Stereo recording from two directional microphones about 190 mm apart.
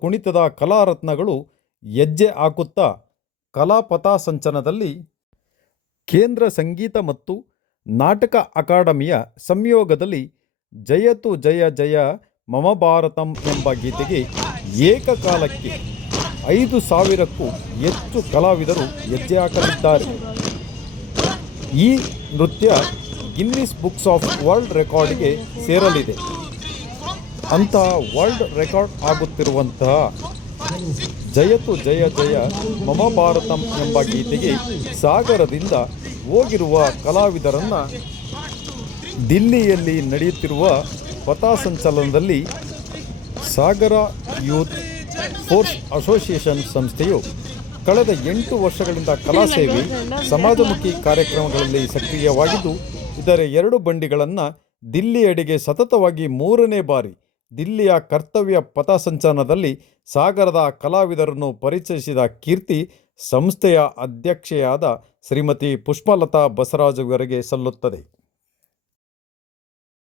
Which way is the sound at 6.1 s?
45° left (ahead or behind).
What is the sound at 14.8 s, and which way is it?
Speech, 40° left (ahead or behind).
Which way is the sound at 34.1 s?
5° right (ahead or behind).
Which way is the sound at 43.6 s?
45° left (ahead or behind).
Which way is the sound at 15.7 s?
10° right (ahead or behind).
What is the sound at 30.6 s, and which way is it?
Speech, 10° right (ahead or behind).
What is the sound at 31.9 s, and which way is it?
Speech, 35° left (ahead or behind).